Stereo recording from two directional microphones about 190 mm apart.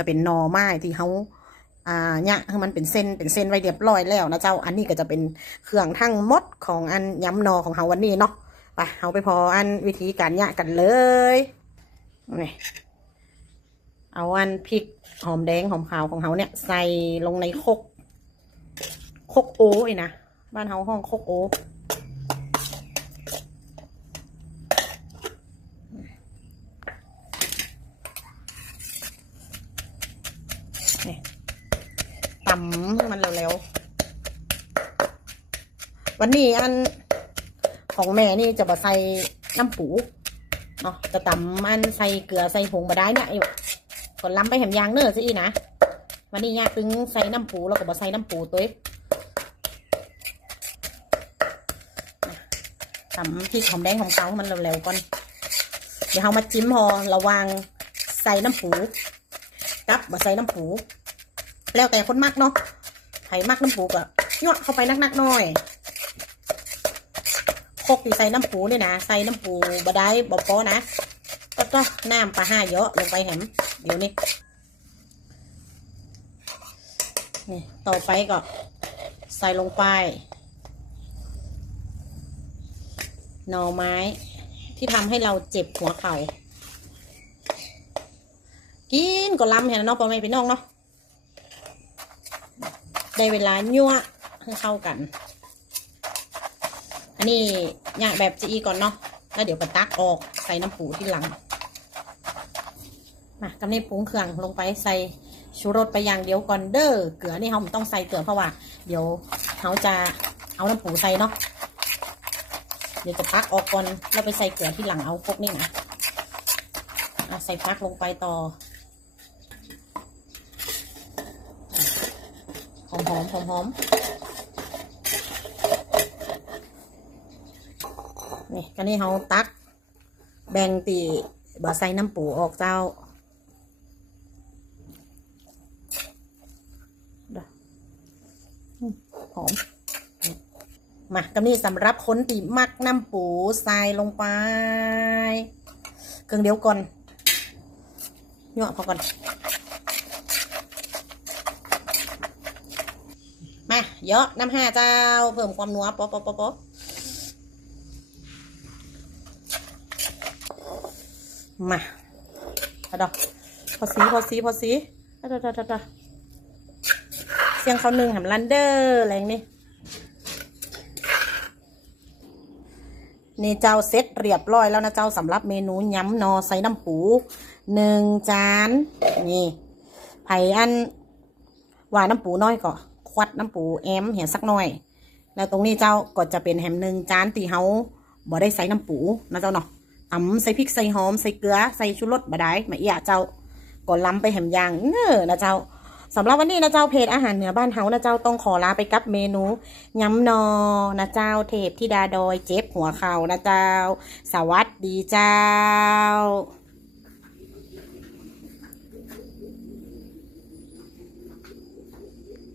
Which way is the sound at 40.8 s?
20° left (ahead or behind).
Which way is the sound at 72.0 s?
30° left (ahead or behind).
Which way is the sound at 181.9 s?
Centre (ahead or behind).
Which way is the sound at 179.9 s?
Centre (ahead or behind).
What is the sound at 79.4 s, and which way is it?
Speech, 25° left (ahead or behind).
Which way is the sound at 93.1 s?
30° left (ahead or behind).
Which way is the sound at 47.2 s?
25° left (ahead or behind).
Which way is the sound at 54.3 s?
20° left (ahead or behind).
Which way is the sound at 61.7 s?
30° left (ahead or behind).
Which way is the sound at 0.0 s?
5° left (ahead or behind).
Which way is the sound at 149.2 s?
10° right (ahead or behind).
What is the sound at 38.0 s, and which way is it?
A woman's voice, 15° left (ahead or behind).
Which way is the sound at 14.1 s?
Centre (ahead or behind).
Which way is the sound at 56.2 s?
20° left (ahead or behind).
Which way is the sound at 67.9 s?
25° left (ahead or behind).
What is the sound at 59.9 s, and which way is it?
Speech, 30° left (ahead or behind).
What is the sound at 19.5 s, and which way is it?
Speech, 10° left (ahead or behind).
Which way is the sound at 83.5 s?
30° left (ahead or behind).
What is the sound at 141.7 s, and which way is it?
Speech, 20° left (ahead or behind).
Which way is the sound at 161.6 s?
10° left (ahead or behind).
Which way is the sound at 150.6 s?
15° right (ahead or behind).